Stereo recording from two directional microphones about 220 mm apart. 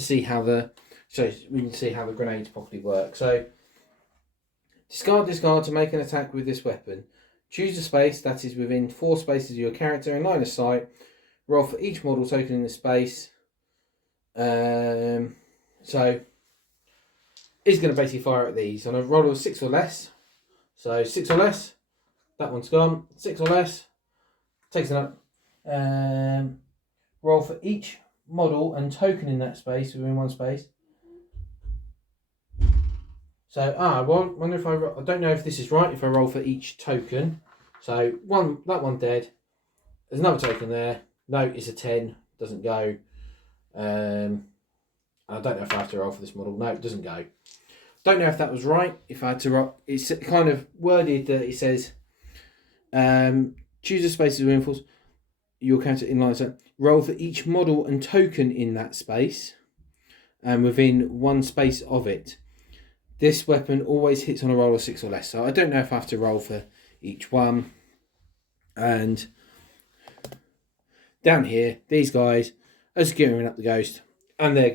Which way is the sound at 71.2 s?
35° left (ahead or behind).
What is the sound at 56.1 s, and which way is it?
Speech, 45° left (ahead or behind).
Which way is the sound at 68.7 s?
40° left (ahead or behind).